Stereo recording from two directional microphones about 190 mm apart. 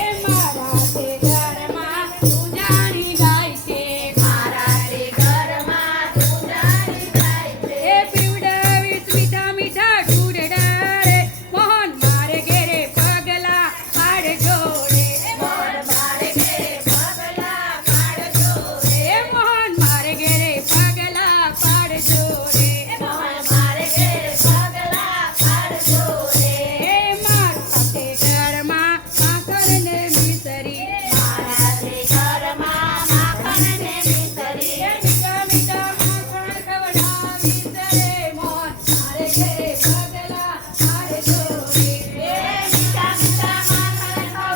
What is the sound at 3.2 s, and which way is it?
Music, 20° left (ahead or behind).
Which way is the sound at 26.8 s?
55° left (ahead or behind).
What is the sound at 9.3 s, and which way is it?
Music, 55° left (ahead or behind).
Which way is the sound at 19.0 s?
55° left (ahead or behind).